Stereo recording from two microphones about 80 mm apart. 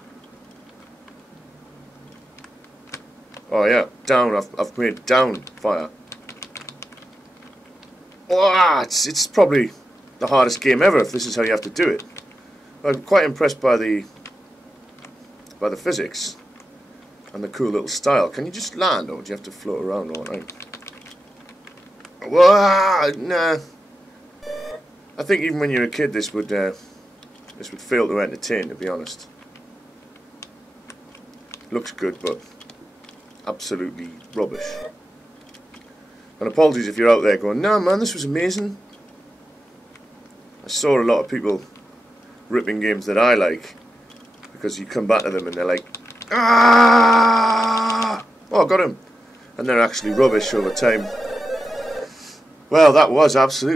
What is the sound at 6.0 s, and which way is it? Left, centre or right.
Typing, left.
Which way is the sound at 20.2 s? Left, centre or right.
Left.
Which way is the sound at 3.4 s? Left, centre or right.
Centre.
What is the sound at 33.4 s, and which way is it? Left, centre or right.
Speech, centre.